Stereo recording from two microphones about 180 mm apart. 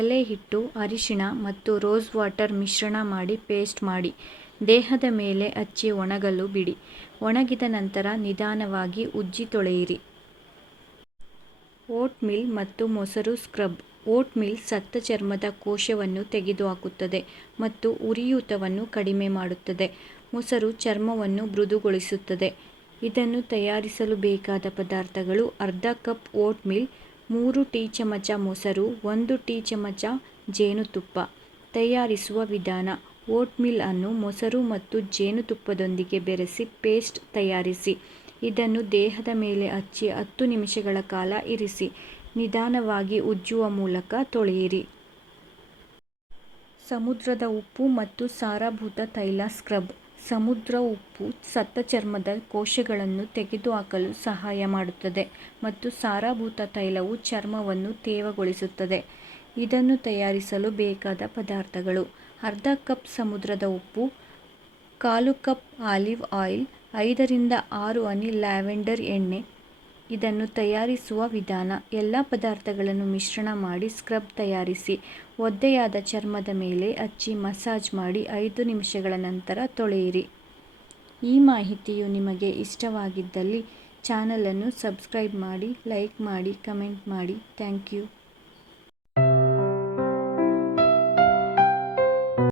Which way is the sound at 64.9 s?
5° right (ahead or behind).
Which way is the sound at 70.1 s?
10° right (ahead or behind).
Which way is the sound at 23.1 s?
10° right (ahead or behind).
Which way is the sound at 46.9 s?
15° right (ahead or behind).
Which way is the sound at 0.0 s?
10° right (ahead or behind).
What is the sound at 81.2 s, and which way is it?
Speech, 25° right (ahead or behind).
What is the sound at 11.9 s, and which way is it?
Speech, 10° right (ahead or behind).